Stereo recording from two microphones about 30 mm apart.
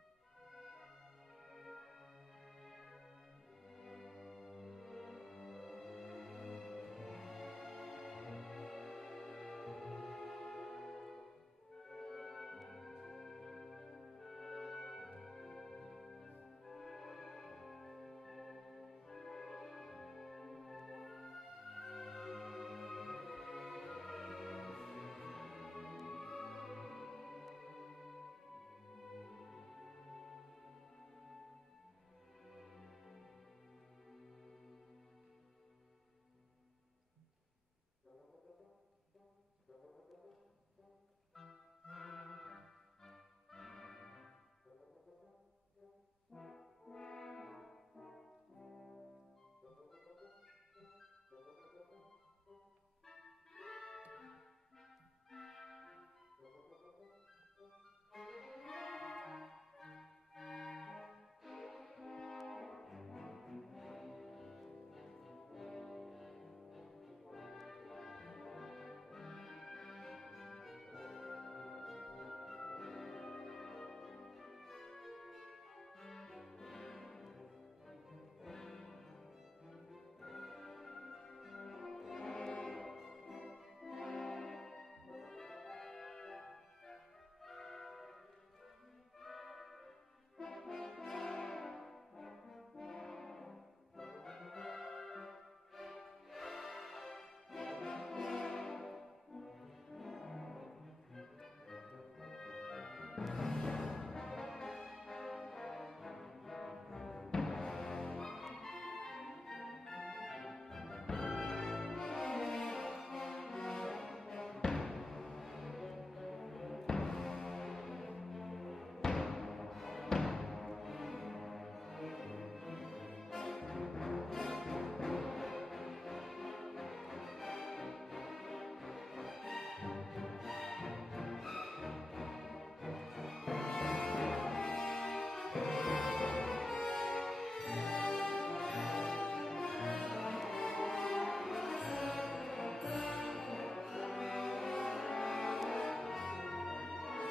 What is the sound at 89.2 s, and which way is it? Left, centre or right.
Music, centre.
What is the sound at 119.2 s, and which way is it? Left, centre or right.
Music, centre.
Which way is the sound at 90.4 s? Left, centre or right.
Centre.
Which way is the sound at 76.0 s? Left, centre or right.
Centre.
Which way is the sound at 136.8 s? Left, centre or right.
Centre.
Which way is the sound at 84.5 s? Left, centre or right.
Centre.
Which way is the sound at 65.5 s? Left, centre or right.
Centre.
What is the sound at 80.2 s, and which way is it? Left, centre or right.
Music, centre.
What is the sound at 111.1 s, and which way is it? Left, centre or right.
Music, centre.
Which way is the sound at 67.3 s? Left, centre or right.
Centre.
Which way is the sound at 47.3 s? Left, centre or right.
Centre.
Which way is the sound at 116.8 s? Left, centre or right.
Centre.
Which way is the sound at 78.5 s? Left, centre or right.
Centre.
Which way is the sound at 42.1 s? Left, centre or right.
Centre.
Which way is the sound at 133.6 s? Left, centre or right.
Centre.